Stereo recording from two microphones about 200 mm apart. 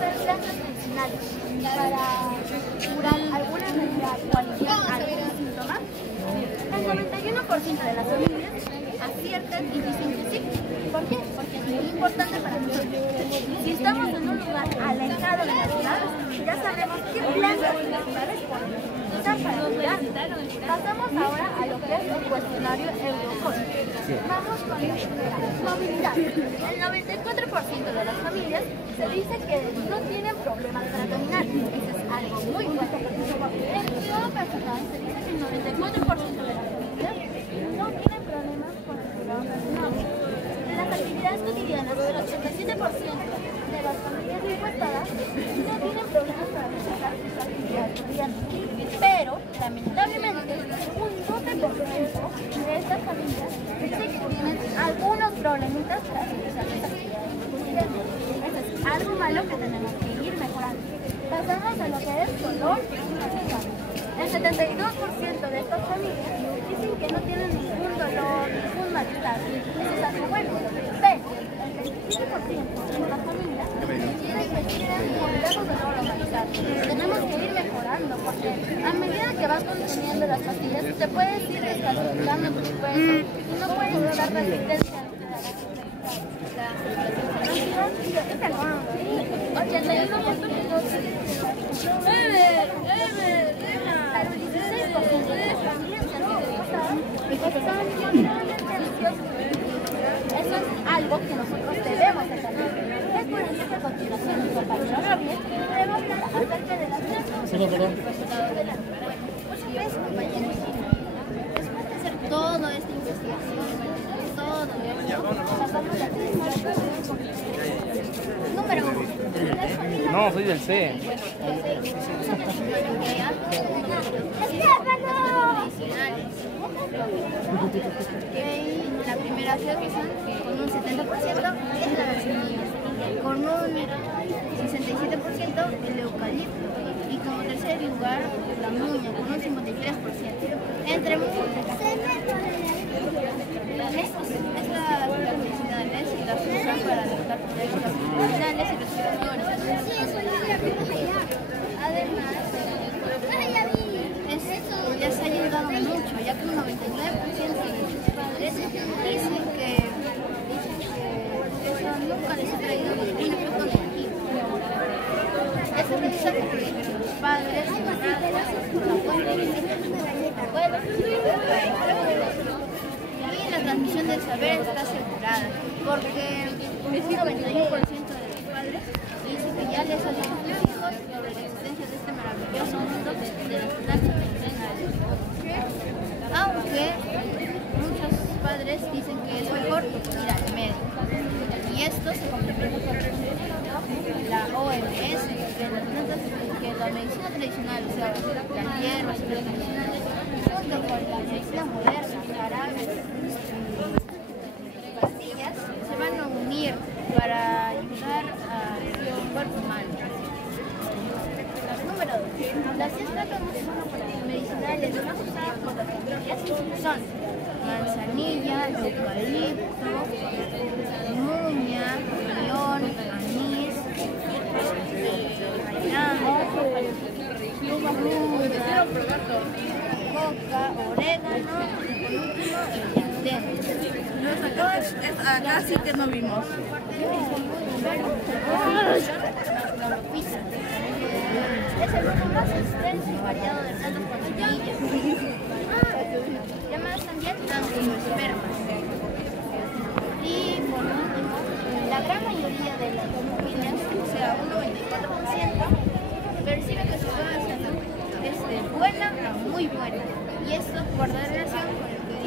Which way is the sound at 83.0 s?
60° left (ahead or behind).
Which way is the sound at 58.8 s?
5° left (ahead or behind).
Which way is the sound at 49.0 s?
25° left (ahead or behind).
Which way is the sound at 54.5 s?
15° left (ahead or behind).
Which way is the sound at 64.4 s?
10° left (ahead or behind).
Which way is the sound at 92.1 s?
80° left.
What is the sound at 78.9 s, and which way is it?
Vehicle, 10° left (ahead or behind).